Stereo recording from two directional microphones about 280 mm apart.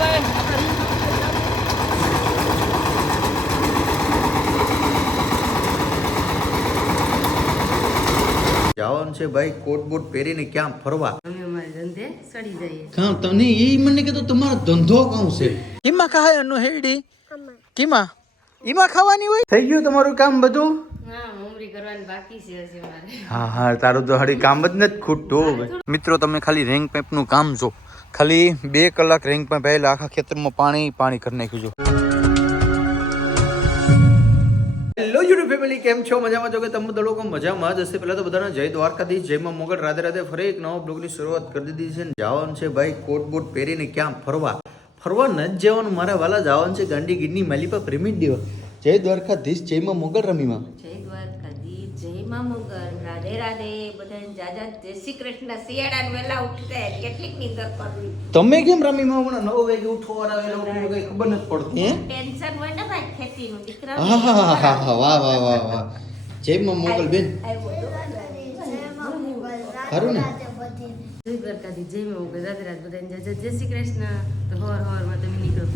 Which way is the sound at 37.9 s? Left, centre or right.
Centre.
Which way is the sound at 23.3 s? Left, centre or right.
Centre.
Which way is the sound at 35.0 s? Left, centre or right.
Centre.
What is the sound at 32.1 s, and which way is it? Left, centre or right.
Music, centre.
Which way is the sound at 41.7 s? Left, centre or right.
Centre.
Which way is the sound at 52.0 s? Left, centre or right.
Centre.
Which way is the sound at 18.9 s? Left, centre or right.
Centre.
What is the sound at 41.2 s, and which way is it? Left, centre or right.
A man's voice, centre.